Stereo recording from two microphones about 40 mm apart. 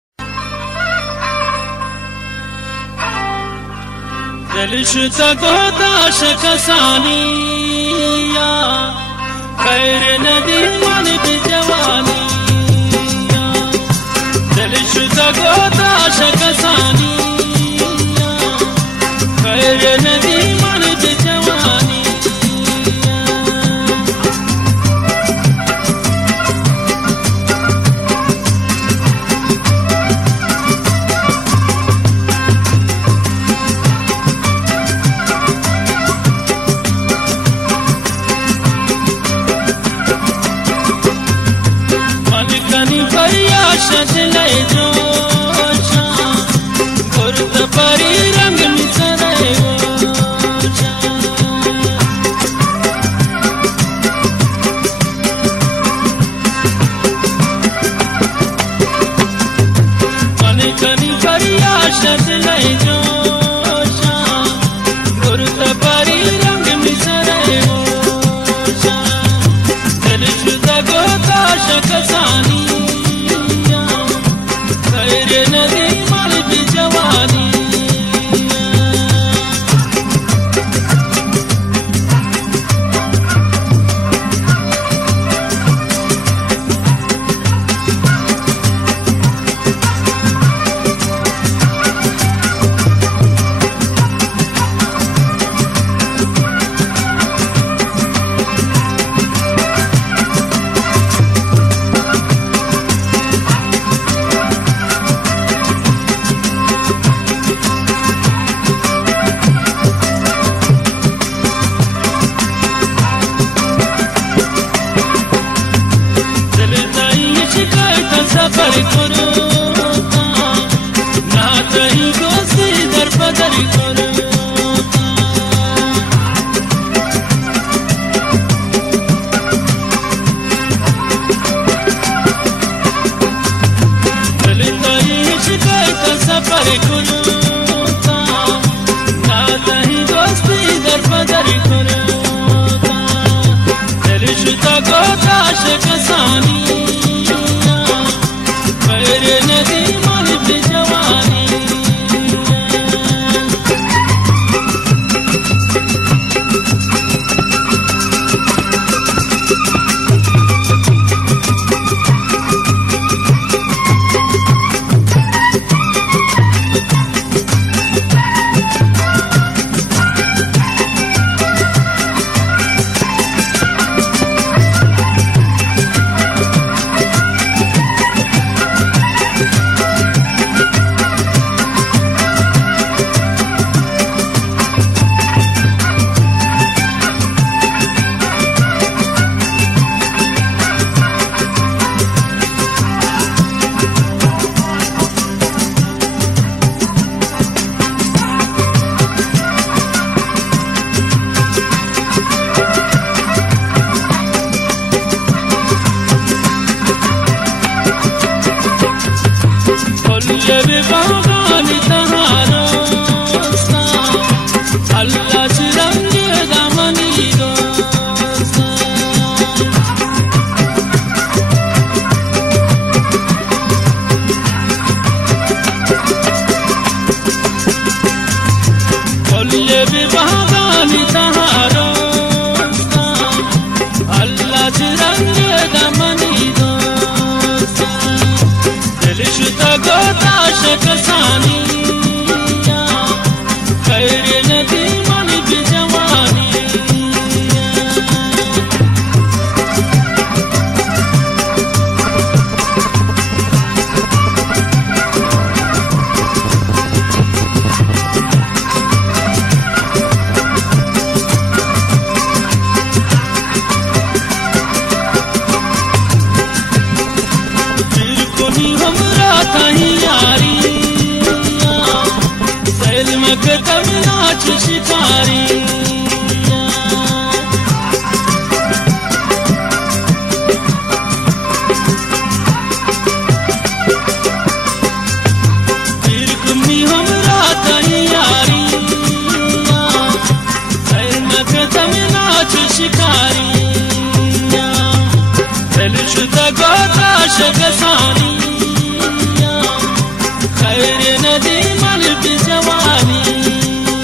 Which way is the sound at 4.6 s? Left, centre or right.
Left.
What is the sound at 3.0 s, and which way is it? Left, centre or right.
Music, left.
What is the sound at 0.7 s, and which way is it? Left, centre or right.
Music, left.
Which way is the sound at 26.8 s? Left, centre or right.
Centre.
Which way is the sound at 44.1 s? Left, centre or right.
Left.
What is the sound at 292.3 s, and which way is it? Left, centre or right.
Music, centre.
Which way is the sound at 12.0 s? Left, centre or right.
Centre.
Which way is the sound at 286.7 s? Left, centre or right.
Centre.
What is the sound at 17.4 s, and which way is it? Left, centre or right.
Music, centre.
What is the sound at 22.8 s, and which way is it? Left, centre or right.
Music, centre.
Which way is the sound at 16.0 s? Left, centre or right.
Centre.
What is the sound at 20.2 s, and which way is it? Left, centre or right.
Music, centre.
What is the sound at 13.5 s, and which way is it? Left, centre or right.
Music, centre.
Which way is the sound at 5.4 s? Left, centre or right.
Left.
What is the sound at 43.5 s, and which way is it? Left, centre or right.
Music, centre.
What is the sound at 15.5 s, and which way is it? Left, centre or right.
Music, left.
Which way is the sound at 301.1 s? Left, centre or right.
Centre.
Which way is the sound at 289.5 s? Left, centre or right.
Centre.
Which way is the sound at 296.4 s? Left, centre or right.
Centre.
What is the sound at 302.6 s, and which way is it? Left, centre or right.
Music, centre.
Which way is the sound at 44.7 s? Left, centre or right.
Centre.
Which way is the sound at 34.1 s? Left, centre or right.
Centre.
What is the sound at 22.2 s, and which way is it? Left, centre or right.
Music, centre.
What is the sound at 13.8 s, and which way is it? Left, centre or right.
Music, centre.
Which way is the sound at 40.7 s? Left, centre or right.
Centre.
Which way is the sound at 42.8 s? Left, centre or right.
Left.